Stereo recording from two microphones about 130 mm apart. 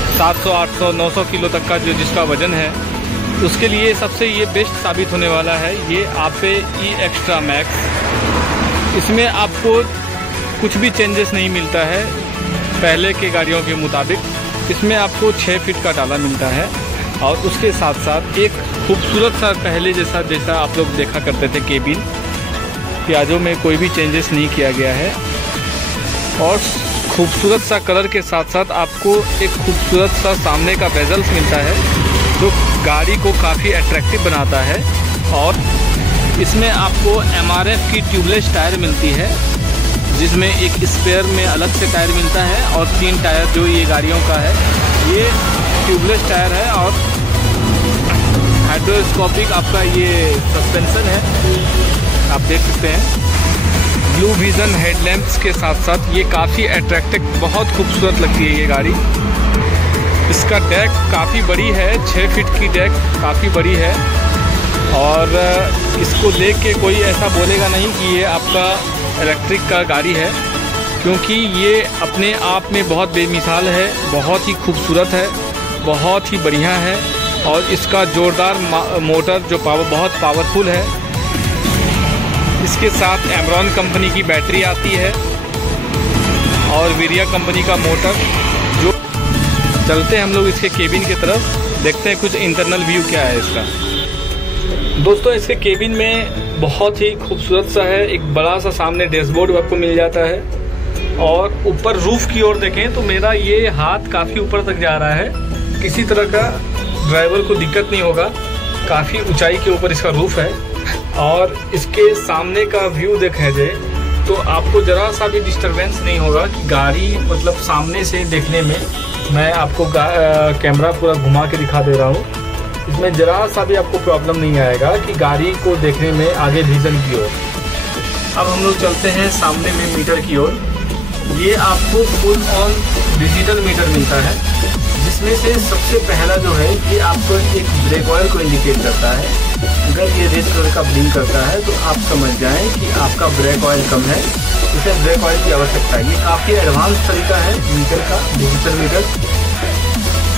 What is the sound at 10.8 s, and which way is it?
Speech, 10° right (ahead or behind).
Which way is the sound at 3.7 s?
10° right (ahead or behind).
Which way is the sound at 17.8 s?
25° right (ahead or behind).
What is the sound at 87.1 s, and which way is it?
Speech, 5° right (ahead or behind).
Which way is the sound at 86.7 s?
10° right (ahead or behind).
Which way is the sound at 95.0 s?
Centre (ahead or behind).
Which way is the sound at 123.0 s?
10° left (ahead or behind).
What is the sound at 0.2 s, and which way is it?
Speech, 15° right (ahead or behind).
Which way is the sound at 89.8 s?
Centre (ahead or behind).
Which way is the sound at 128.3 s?
Centre (ahead or behind).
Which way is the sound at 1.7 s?
10° right (ahead or behind).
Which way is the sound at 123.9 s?
Centre (ahead or behind).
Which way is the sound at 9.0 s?
10° right (ahead or behind).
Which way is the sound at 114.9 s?
Centre (ahead or behind).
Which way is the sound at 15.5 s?
15° right (ahead or behind).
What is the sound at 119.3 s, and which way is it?
Speech, centre (ahead or behind).